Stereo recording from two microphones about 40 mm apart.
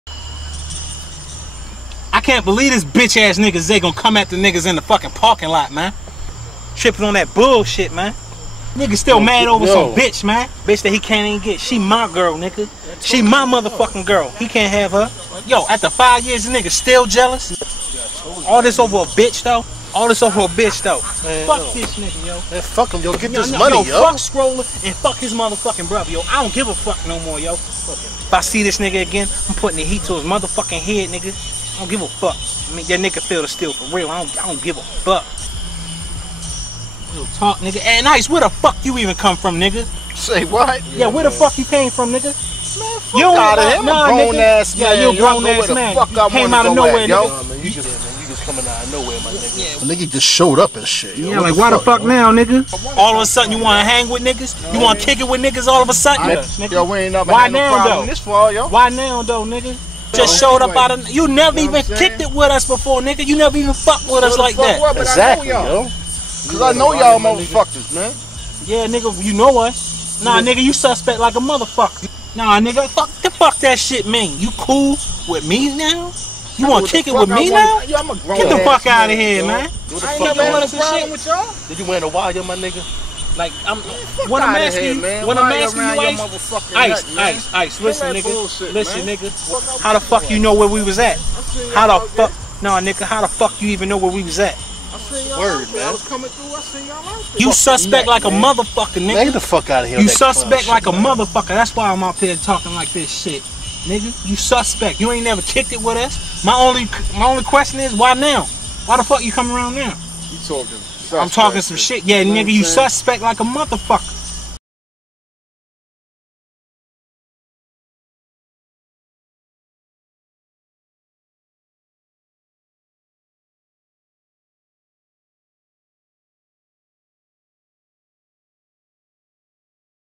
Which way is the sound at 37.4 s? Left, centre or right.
Centre.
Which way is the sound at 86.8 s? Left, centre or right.
Centre.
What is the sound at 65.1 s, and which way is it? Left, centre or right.
Speech, centre.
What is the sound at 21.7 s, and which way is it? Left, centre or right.
Speech, centre.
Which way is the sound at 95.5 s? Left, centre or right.
Centre.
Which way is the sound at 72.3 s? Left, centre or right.
Centre.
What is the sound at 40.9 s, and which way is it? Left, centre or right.
Speech, centre.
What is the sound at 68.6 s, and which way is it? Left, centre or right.
Speech, centre.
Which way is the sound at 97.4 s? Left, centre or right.
Centre.